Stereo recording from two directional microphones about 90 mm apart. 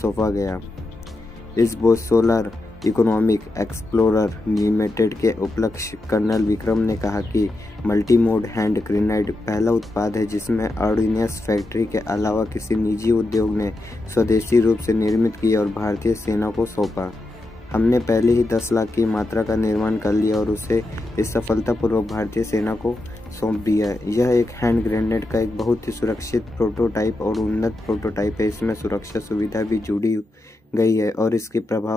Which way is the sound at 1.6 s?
30° left (ahead or behind).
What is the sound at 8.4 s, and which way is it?
Speech, 35° left (ahead or behind).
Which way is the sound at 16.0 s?
30° left (ahead or behind).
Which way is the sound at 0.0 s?
35° left (ahead or behind).